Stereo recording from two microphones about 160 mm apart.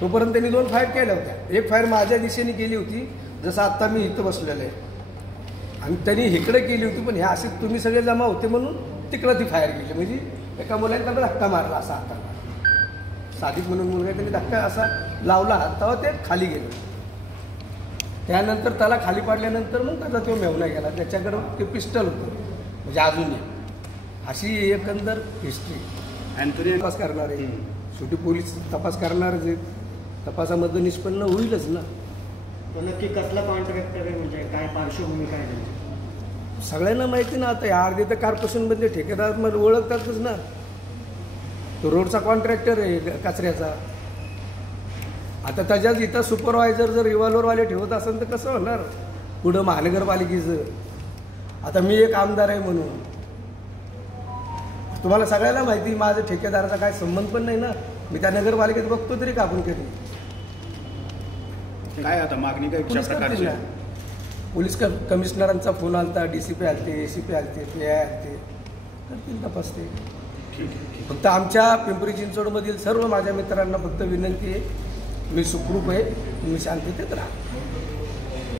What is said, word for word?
तोपर्यंत त्यांनी दोन फायर केल्या होत्या. एक फायर माझ्या दिशेने केली होती, जसं आत्ता मी इथं बसलेलं आहे, आणि त्यांनी इकडे केली होती, पण ह्या असे तुम्ही सगळे जमा होते म्हणून तिकडं ती फायर केली. म्हणजे एका मुलाने त्यांना धक्का मारला असा हाताला, सादिक म्हणून मुलगा, त्यांनी धक्का असा लावला तेव्हा ते खाली गेलं. त्यानंतर त्याला खाली पाडल्यानंतर मग त्याचा तो मेवना गेला, त्याच्याकडं ते पिस्टल होतं, म्हणजे अजूनही अशी एकंदर हिस्ट्री. आणि तरी तपास करणार आहे, शेवटी पोलीस तपास करणारच आहे, तपासामध्ये निष्पन्न होईलच ना. नक्की कसला कॉन्ट्रॅक्टर आहे, म्हणजे काय पार्श्वभूमी काय झाली सगळ्यांना माहिती ना. आता या अर्धे तर कॉर्पोरेशनमधले ठेकेदार मला ओळखतातच ना. तो रोडचा कॉन्ट्रॅक्टर आहे कचऱ्याचा. आता त्याच्याच इथं सुपरवायझर जर रिव्हॉल्वरवाले ठेवत असेल तर कसं होणार पुढं महानगरपालिकेचं. आता मी एक आमदार आहे म्हणून तुम्हाला सगळ्याला माहिती माझं ठेकेदाराचा काय संबंध पण नाही ना. मी त्या नगरपालिकेत बघतो तरी का आपण कधी काय आता मागणी काय पोलीस कमिशनरांचा फोन आलता, डी सी पी आलते, ए सी पी आलते, पी आय आलते, करतील तपासते. फक्त आमच्या पिंपरी चिंचवडमधील सर्व माझ्या मित्रांना फक्त विनंती आहे, मी सुखरूप आहे, मी शांततेत राहा.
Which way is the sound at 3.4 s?
20° left (ahead or behind).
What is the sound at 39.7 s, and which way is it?
A man's voice, 10° left (ahead or behind).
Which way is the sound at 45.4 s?
10° left (ahead or behind).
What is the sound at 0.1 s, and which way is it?
A man's voice, 10° left (ahead or behind).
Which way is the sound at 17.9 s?
10° left (ahead or behind).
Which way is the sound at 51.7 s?
10° left (ahead or behind).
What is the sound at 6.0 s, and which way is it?
A woman's voice, 15° left (ahead or behind).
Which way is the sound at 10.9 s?
20° left (ahead or behind).